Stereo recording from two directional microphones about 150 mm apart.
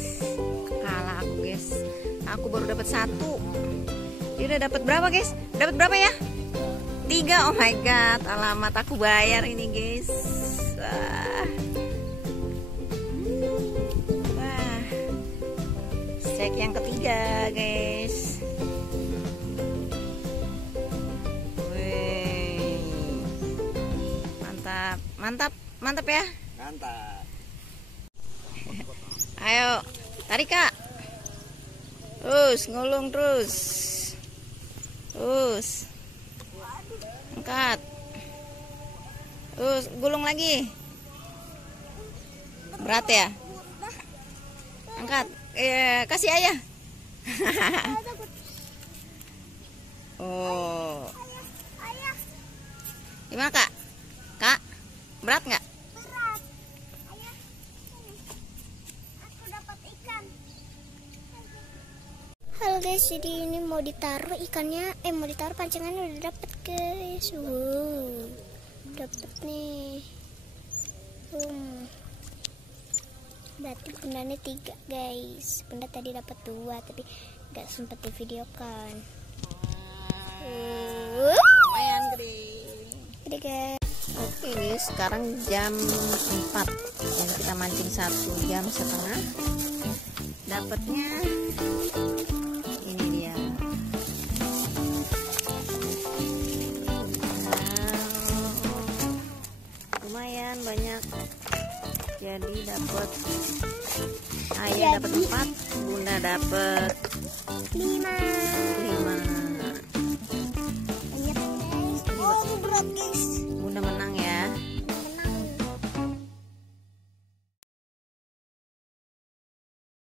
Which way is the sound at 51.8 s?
15° left (ahead or behind).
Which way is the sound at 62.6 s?
5° right (ahead or behind).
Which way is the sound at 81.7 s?
10° right (ahead or behind).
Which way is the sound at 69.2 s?
Centre (ahead or behind).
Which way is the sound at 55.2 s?
5° left (ahead or behind).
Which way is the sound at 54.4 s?
5° left (ahead or behind).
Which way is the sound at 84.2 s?
Centre (ahead or behind).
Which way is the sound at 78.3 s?
5° left (ahead or behind).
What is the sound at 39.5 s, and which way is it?
Speech, centre (ahead or behind).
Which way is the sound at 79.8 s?
25° right (ahead or behind).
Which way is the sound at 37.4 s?
Centre (ahead or behind).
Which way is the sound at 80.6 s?
Centre (ahead or behind).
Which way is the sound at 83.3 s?
5° left (ahead or behind).